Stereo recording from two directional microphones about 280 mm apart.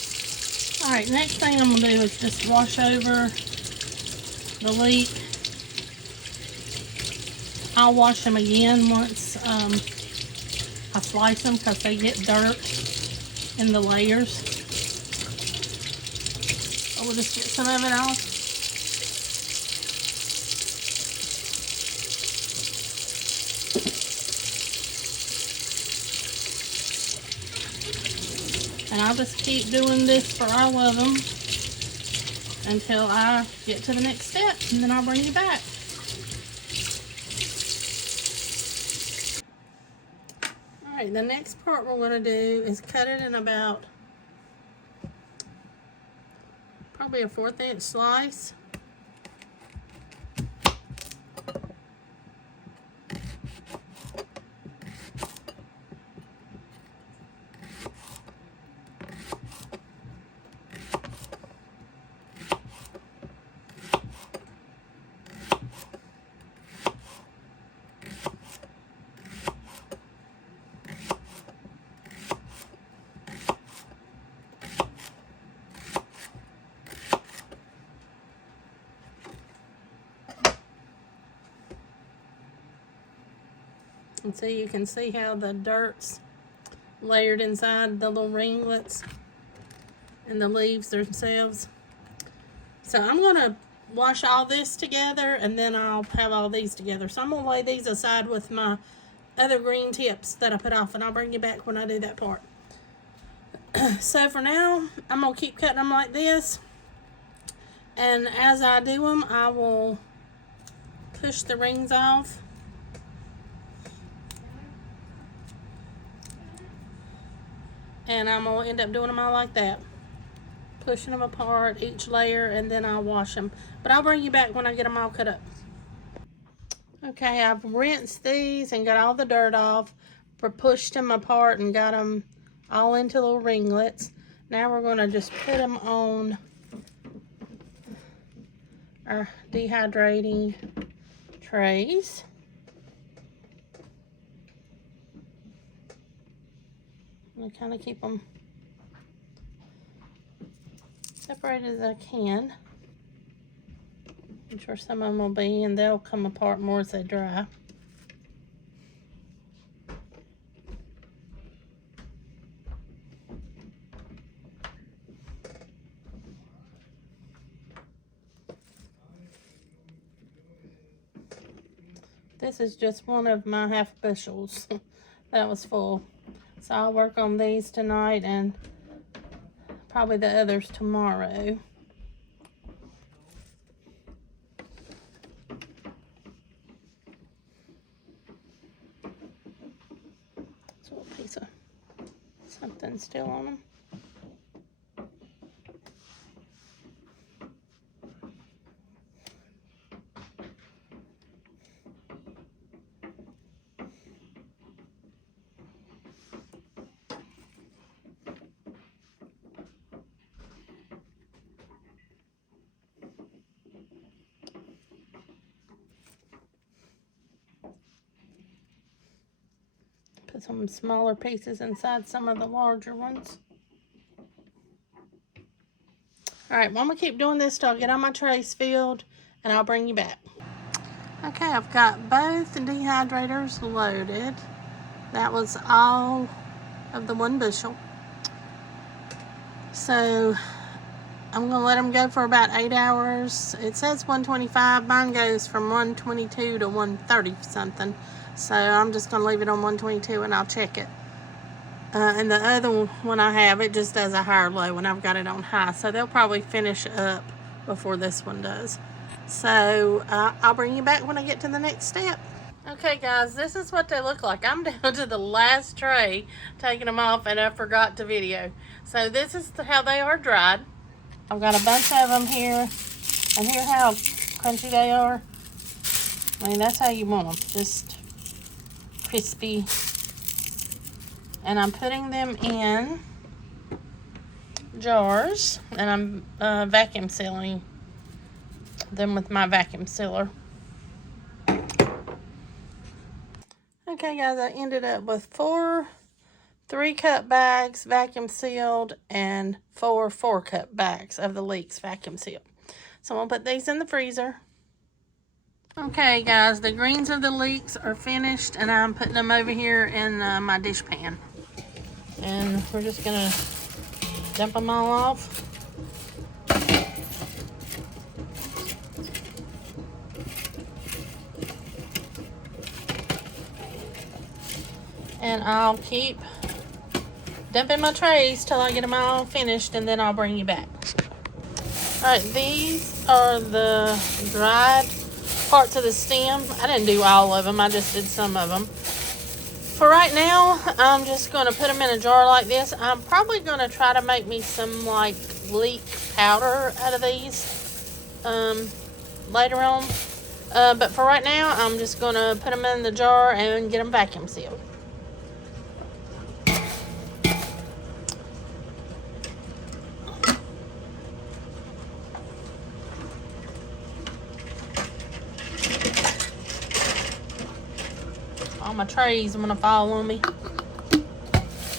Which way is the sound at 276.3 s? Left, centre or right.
Centre.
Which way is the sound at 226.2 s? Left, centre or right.
Left.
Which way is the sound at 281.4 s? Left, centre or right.
Centre.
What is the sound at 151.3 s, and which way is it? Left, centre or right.
Speech, left.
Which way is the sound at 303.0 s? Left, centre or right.
Centre.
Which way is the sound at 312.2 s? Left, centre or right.
Centre.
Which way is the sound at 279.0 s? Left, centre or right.
Centre.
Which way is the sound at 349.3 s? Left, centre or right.
Centre.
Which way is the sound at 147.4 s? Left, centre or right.
Left.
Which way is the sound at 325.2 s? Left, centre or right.
Centre.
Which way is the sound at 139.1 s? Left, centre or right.
Left.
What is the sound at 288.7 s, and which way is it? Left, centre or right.
A woman's voice, centre.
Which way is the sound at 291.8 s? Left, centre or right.
Left.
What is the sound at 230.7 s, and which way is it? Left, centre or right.
Speech, centre.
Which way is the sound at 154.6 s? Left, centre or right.
Left.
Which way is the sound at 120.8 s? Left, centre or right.
Left.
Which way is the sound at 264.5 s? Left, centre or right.
Centre.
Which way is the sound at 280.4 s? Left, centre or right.
Right.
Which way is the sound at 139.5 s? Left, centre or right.
Left.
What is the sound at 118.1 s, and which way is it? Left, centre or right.
Speech, centre.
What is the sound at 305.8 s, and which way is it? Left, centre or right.
Speech, centre.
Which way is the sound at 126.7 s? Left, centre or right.
Left.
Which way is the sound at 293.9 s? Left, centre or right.
Centre.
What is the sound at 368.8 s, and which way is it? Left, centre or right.
Speech, centre.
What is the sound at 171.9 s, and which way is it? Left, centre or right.
A woman's voice, left.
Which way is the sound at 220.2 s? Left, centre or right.
Left.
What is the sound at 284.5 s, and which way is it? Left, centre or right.
A woman's voice, centre.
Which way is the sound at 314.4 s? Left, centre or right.
Centre.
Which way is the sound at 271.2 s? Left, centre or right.
Centre.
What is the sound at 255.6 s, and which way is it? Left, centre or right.
Speech, centre.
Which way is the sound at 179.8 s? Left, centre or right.
Left.